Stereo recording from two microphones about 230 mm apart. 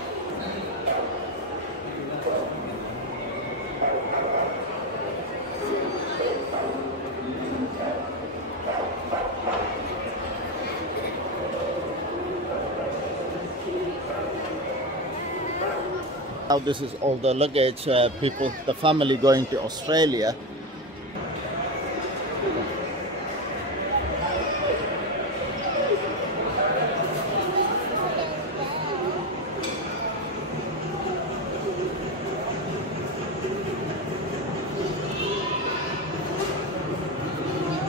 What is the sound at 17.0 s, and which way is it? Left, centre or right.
Speech, right.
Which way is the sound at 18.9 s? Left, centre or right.
Centre.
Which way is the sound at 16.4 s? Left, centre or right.
Centre.